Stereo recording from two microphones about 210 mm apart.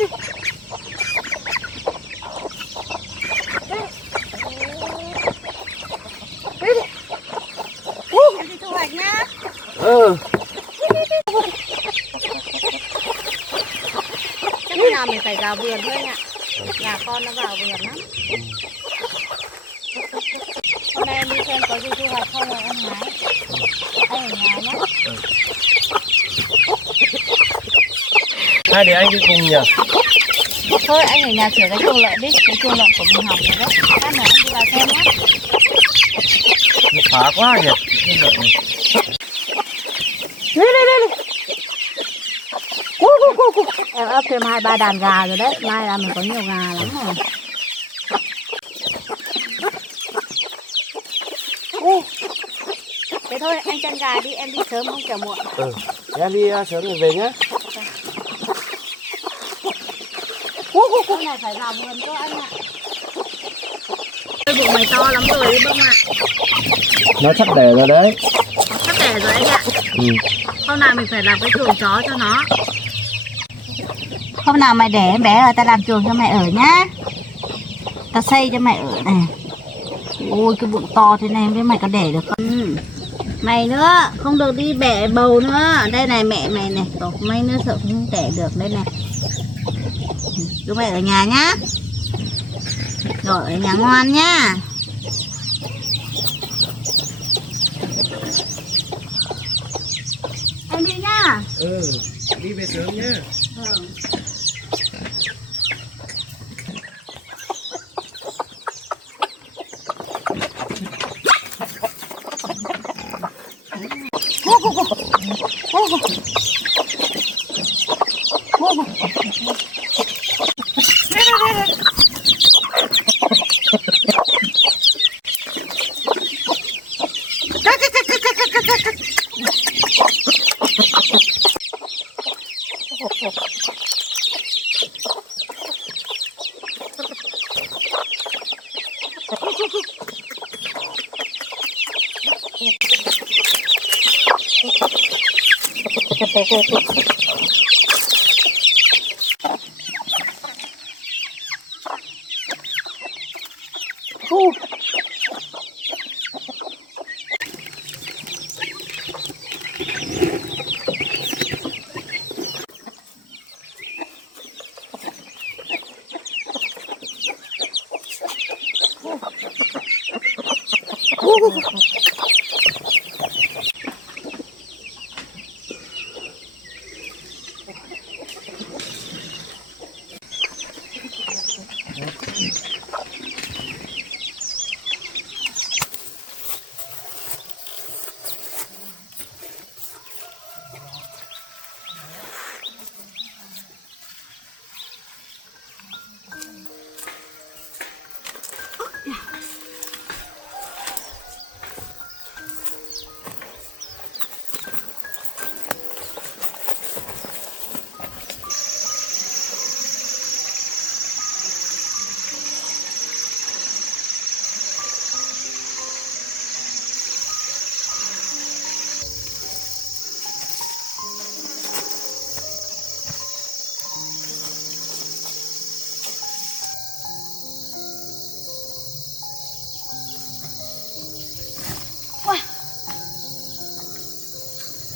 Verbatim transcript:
Ừ. Chắc khi nào mình phải vào vườn thôi ạ. Gà con nó vào vườn lắm. Hôm nay em đi xem có gì thu hoạch không rồi em hái. Anh ở nhà nhé. Ừ. Hai đứa anh đi cùng nhỉ? Thôi anh ở nhà sửa cái chuồng lợn đi. Cái chuồng lợn của mình hỏng rồi đấy. Lát nữa anh đi vào xem nhé. Nó phá quá nhỉ? Cái lợn này. Đây đây đây. Cú cú cú cú. Em ấp thêm hai ba đàn gà rồi đấy. Mai là mình có nhiều gà lắm rồi. Uh. Thế thôi anh chăn gà đi, em đi sớm không kẻo muộn. Ừ, em đi uh, sớm rồi về nhá. Uh, con này phải vào vườn cho anh ạ. Cái bụng mày to lắm rồi đấy bông ạ. Nó sắp đẻ rồi đấy. Sắp đẻ rồi anh ạ. Ừ. Hôm nào mình phải làm cái chuồng chó cho nó. Hôm nào mày đẻ em bé rồi ta làm chuồng cho mày ở nhá. Ta xây cho mày ở này. Ôi cái bụng to thế này với mày có đẻ được không? Ừ. Mày nữa không được đi bẻ bầu nữa. Đây này mẹ mày này. Tổ mày nữa sợ không đẻ được. Đây này. Chú mày ở nhà nhá. Rồi ở nhà ngoan nhá. Em đi nhá. Ừ, đi về sớm nhá. Ừ. Ooh.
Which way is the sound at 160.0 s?
40° right (ahead or behind).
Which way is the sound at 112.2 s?
Centre (ahead or behind).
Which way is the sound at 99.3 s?
30° right (ahead or behind).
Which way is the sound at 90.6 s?
Centre (ahead or behind).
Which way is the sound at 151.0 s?
5° left (ahead or behind).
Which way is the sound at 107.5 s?
Centre (ahead or behind).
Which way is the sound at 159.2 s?
40° right (ahead or behind).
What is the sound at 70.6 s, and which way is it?
Speech, 5° right (ahead or behind).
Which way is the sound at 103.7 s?
30° right (ahead or behind).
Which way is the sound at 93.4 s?
Centre (ahead or behind).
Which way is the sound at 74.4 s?
5° left (ahead or behind).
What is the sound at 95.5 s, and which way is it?
Chicken, 35° right (ahead or behind).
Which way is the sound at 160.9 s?
40° right (ahead or behind).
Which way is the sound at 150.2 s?
30° left (ahead or behind).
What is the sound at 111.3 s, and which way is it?
Chicken, 60° left (ahead or behind).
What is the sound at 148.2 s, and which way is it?
Chicken, 15° left (ahead or behind).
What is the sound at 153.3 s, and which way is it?
Chicken, 55° right (ahead or behind).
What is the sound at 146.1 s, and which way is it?
Speech, 5° left (ahead or behind).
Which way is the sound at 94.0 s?
Centre (ahead or behind).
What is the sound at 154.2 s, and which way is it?
Chicken, 5° left (ahead or behind).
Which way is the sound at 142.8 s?
5° right (ahead or behind).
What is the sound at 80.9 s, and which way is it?
Speech, 5° left (ahead or behind).